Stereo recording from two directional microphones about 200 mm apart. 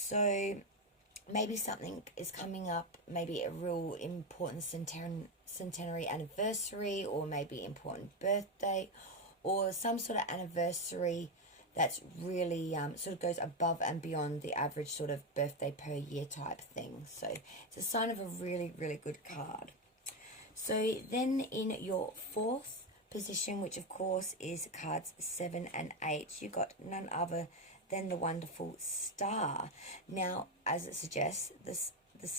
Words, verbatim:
So maybe something is coming up, maybe a real important centen centenary anniversary, or maybe important birthday, or some sort of anniversary that's really um, sort of goes above and beyond the average sort of birthday per year type thing. So it's a sign of a really, really good card. So then in your fourth position, which of course is cards seven and eight, you got none other than the wonderful Star. Now, as it suggests, this the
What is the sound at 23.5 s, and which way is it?
Speech, 40° left (ahead or behind).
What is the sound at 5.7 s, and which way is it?
Speech, 35° left (ahead or behind).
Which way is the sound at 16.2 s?
40° left (ahead or behind).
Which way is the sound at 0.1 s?
35° left (ahead or behind).